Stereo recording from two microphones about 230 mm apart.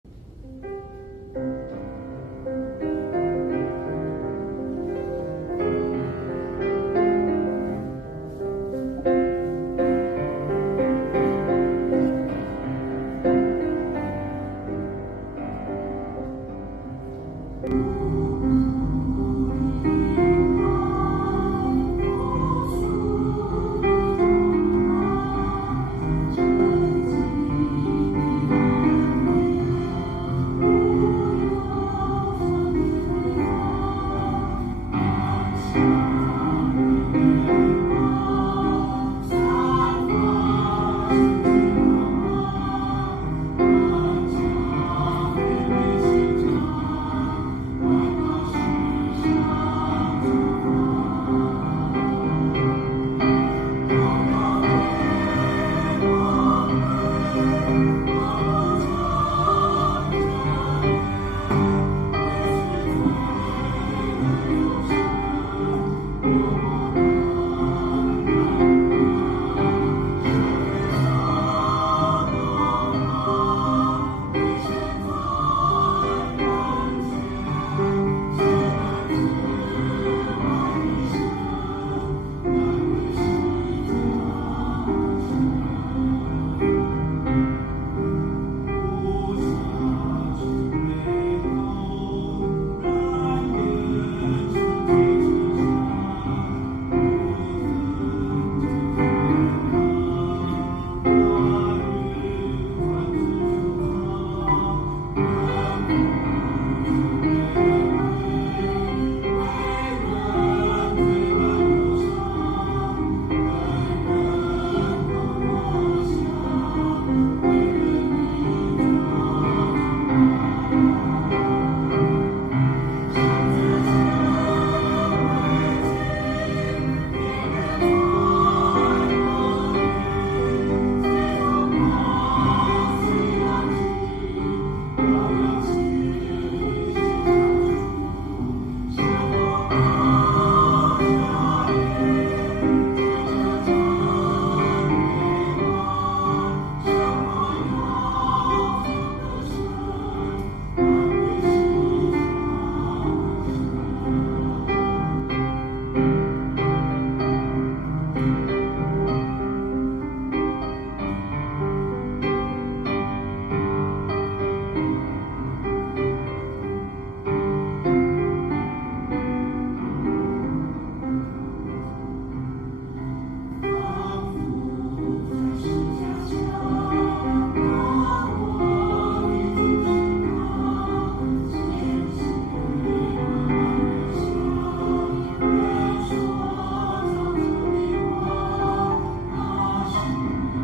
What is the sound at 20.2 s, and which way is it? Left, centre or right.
Music, right.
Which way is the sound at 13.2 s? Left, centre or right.
Right.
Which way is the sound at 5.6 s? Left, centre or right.
Right.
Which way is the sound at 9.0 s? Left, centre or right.
Right.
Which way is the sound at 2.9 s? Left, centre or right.
Right.